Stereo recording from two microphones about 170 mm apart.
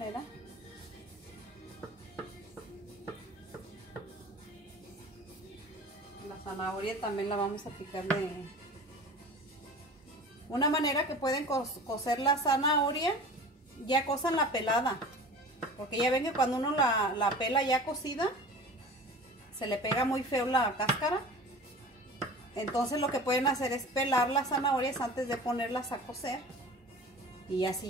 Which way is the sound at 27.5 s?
25° left (ahead or behind).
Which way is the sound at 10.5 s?
20° left (ahead or behind).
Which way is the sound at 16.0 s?
25° left (ahead or behind).